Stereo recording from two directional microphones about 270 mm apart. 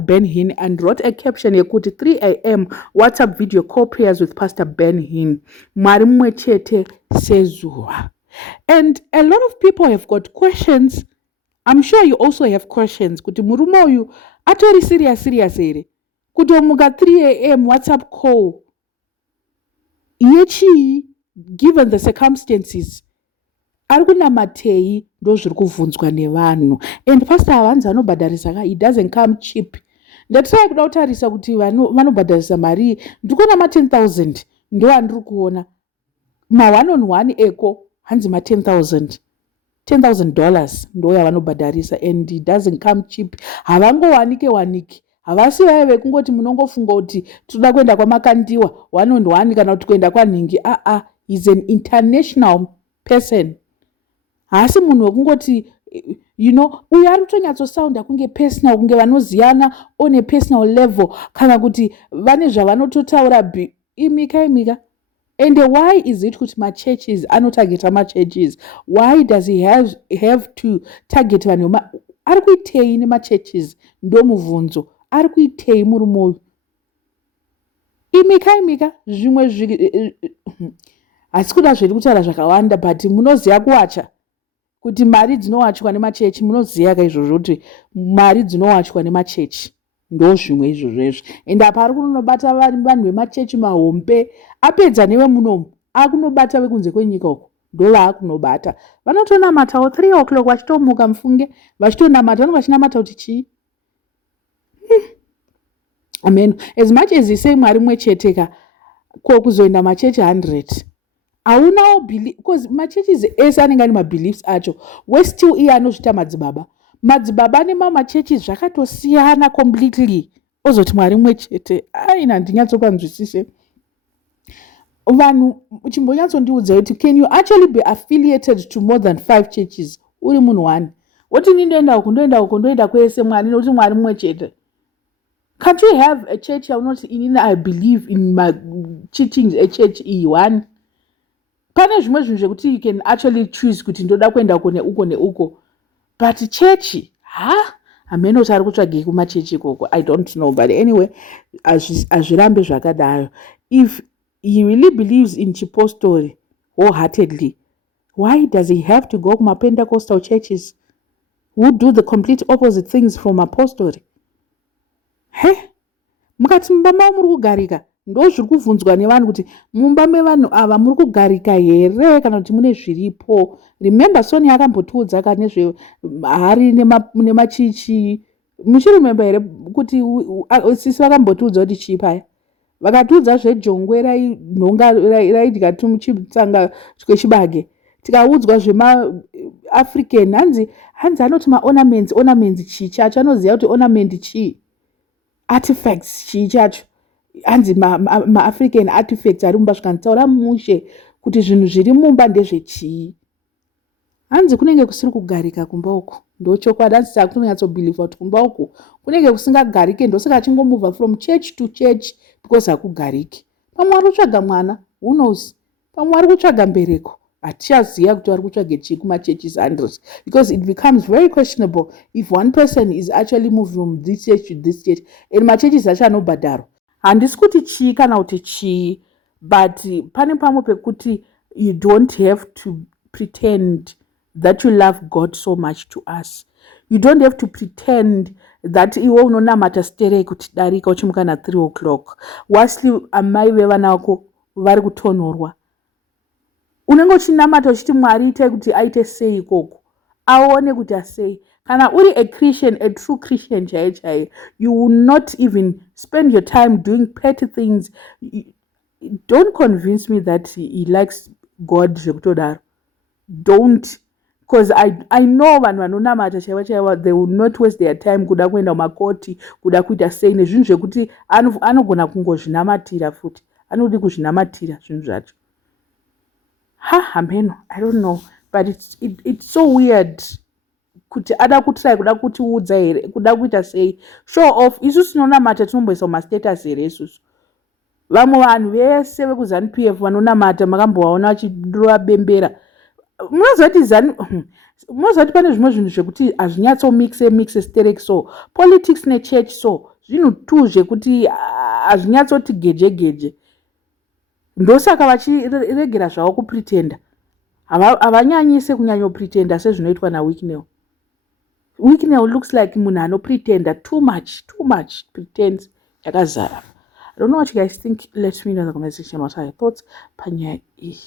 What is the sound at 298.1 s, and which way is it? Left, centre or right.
Speech, centre.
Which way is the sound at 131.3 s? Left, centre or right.
Centre.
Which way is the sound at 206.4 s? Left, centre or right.
Left.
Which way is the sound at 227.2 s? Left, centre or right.
Centre.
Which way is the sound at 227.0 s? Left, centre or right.
Centre.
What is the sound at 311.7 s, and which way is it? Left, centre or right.
Speech, centre.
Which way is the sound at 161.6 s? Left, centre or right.
Left.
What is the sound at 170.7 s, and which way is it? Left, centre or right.
A woman's voice, left.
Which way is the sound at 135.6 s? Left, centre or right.
Centre.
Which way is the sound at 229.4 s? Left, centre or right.
Centre.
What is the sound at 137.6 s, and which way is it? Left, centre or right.
Speech, centre.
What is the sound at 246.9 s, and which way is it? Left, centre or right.
A woman's voice, centre.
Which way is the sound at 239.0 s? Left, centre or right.
Centre.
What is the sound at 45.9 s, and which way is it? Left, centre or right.
Speech, left.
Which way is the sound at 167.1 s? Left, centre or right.
Left.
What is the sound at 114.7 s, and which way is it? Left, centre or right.
A woman's voice, left.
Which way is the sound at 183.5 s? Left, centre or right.
Centre.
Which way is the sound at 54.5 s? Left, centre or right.
Left.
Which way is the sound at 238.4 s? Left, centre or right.
Centre.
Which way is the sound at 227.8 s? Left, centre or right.
Centre.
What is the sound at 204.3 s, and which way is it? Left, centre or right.
A woman's voice, left.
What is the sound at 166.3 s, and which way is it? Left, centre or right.
A woman's voice, left.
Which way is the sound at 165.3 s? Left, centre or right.
Left.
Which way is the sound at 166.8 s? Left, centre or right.
Left.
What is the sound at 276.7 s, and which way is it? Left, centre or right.
Speech, centre.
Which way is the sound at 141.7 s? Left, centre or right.
Centre.